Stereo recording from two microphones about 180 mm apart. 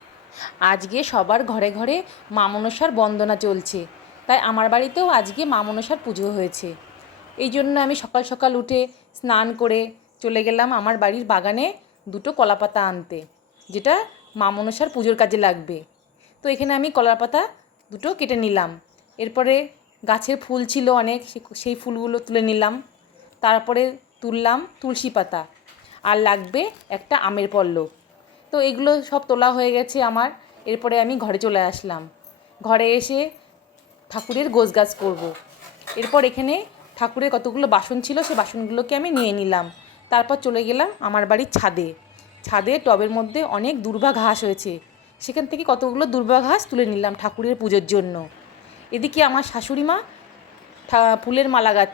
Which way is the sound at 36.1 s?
30° left (ahead or behind).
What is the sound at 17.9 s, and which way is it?
A woman's voice, 30° left (ahead or behind).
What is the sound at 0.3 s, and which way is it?
A woman's voice, 45° left (ahead or behind).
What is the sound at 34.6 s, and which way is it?
Speech, 30° left (ahead or behind).